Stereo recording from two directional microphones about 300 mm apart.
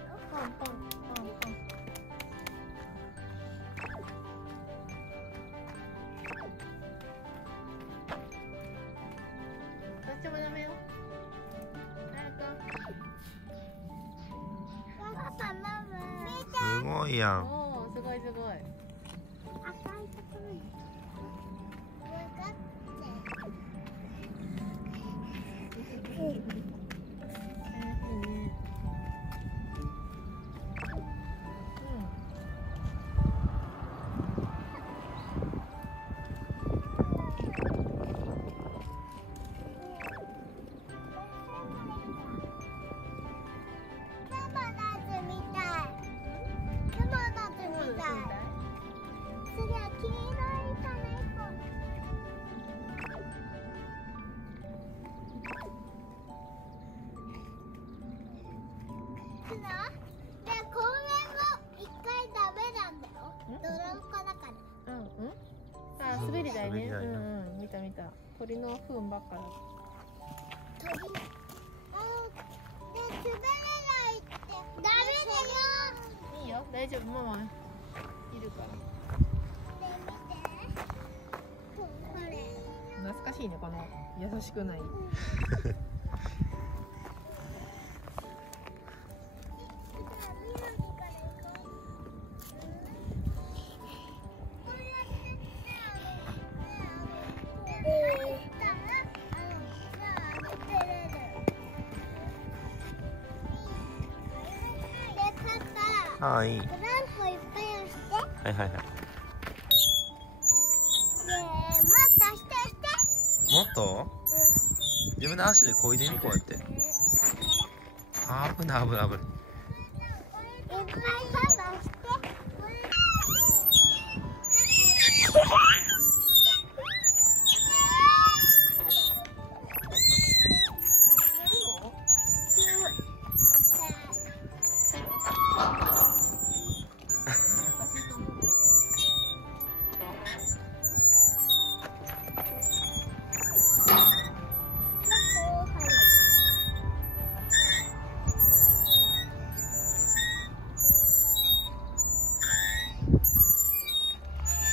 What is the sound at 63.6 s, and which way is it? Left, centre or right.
Music, centre.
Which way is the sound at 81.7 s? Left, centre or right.
Left.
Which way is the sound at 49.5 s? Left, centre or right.
Centre.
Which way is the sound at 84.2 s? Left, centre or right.
Centre.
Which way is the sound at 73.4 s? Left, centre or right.
Right.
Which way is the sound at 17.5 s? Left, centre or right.
Left.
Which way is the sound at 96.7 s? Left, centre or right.
Left.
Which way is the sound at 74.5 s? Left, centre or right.
Centre.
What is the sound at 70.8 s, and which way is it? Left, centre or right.
Speech, centre.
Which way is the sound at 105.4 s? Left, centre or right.
Left.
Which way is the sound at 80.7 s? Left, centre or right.
Centre.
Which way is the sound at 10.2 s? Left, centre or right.
Left.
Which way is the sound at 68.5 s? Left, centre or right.
Left.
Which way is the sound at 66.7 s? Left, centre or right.
Centre.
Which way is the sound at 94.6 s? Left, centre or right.
Left.